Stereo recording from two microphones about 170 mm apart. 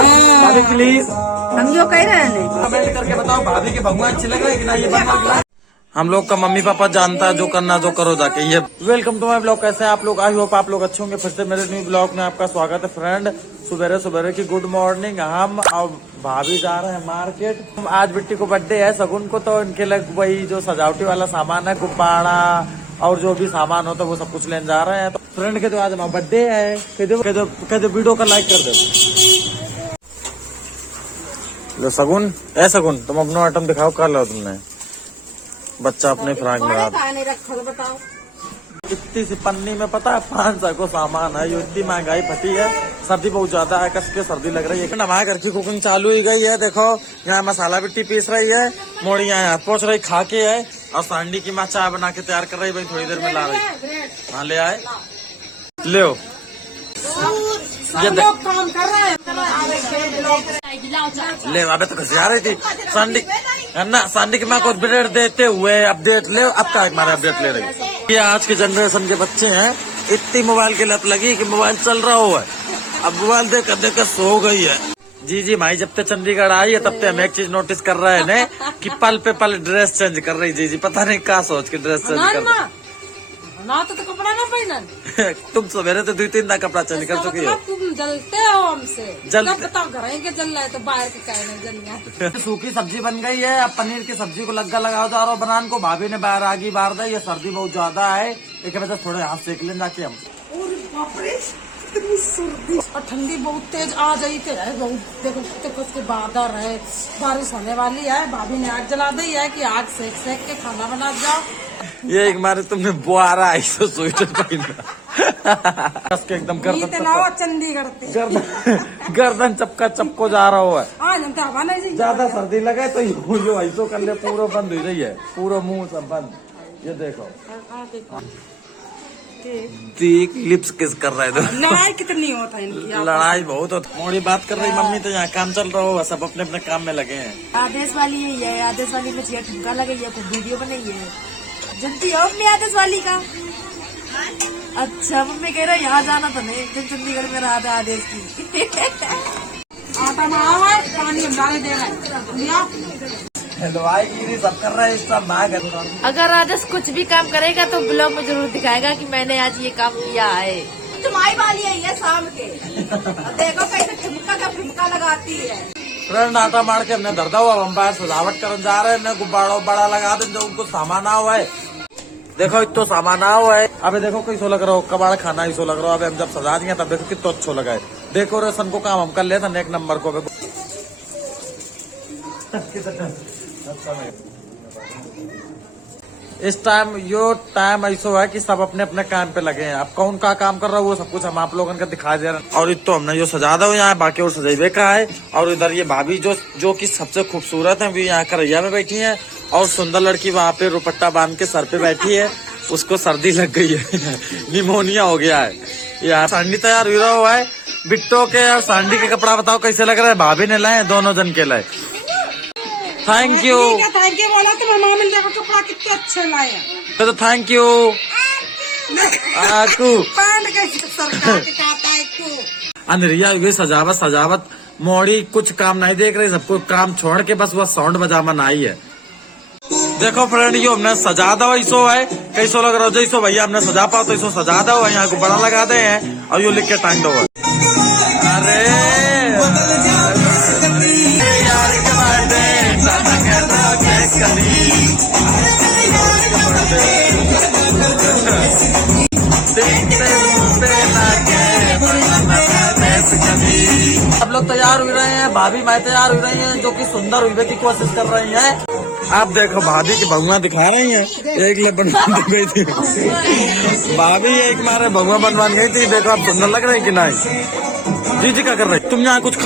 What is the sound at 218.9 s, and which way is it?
Speech, 75° left (ahead or behind).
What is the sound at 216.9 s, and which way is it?
Speech, centre (ahead or behind).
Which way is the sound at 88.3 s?
30° left (ahead or behind).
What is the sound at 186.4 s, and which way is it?
Speech, centre (ahead or behind).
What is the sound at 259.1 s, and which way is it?
A man's voice, 10° left (ahead or behind).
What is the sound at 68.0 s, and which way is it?
A man's voice, 10° right (ahead or behind).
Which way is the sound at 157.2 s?
10° left (ahead or behind).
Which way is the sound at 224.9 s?
30° left (ahead or behind).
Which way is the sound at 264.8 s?
25° left (ahead or behind).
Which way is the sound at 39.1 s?
10° left (ahead or behind).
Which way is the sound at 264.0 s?
45° left (ahead or behind).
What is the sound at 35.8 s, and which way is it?
A man's voice, 5° right (ahead or behind).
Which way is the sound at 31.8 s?
20° left (ahead or behind).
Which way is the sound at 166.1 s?
Centre (ahead or behind).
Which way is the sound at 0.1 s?
70° left (ahead or behind).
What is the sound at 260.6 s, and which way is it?
Speech, 45° left (ahead or behind).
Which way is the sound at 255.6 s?
10° left (ahead or behind).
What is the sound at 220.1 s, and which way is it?
Speech, 15° left (ahead or behind).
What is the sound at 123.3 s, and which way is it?
A man's voice, 20° left (ahead or behind).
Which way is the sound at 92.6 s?
10° left (ahead or behind).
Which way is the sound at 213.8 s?
35° left (ahead or behind).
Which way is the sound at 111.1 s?
Centre (ahead or behind).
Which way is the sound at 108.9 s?
Centre (ahead or behind).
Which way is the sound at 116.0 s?
5° right (ahead or behind).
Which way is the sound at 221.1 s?
Centre (ahead or behind).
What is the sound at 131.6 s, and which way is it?
A woman's voice, 40° left (ahead or behind).